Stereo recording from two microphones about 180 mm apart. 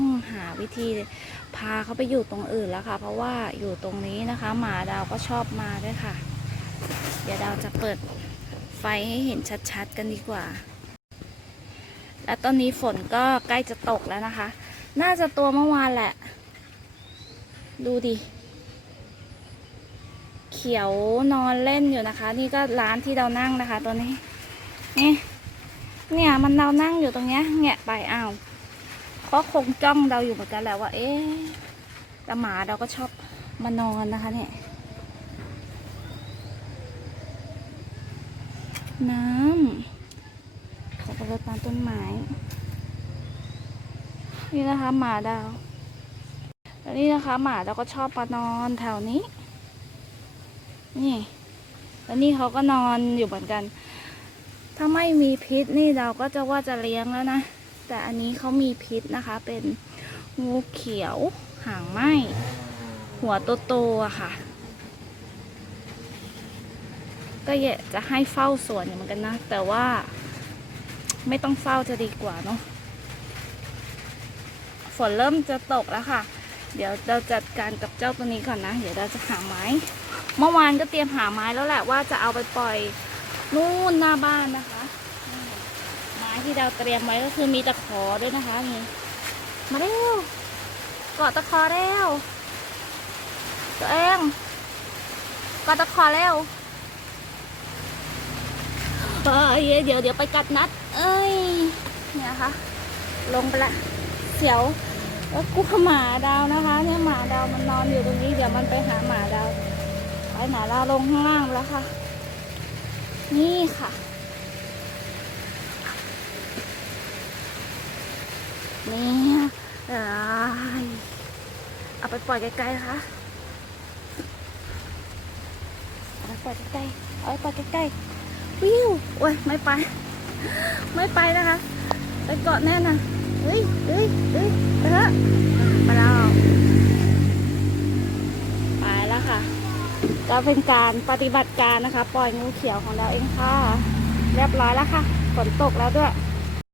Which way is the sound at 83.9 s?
25° left (ahead or behind).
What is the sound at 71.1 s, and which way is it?
Speech, 5° right (ahead or behind).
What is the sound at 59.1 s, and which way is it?
Speech, 5° right (ahead or behind).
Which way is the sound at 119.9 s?
10° left (ahead or behind).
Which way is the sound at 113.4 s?
20° left (ahead or behind).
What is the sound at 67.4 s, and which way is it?
Speech, 5° right (ahead or behind).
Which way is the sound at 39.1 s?
35° right (ahead or behind).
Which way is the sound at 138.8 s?
30° left (ahead or behind).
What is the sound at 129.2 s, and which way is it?
Speech, 15° left (ahead or behind).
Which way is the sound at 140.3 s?
20° left (ahead or behind).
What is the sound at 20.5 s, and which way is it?
A woman's voice, 25° right (ahead or behind).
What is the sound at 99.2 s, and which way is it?
Speech, 35° left (ahead or behind).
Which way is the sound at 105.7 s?
25° left (ahead or behind).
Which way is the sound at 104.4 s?
20° left (ahead or behind).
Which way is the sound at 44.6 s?
Centre (ahead or behind).